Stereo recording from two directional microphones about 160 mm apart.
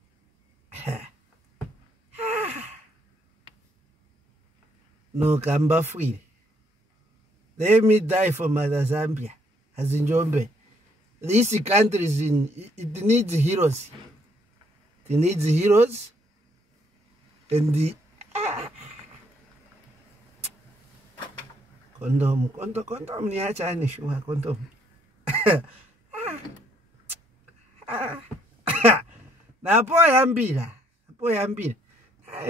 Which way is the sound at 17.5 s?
40° right (ahead or behind).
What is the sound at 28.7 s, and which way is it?
Cough, 40° right (ahead or behind).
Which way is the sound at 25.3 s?
35° right (ahead or behind).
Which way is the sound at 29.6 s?
10° right (ahead or behind).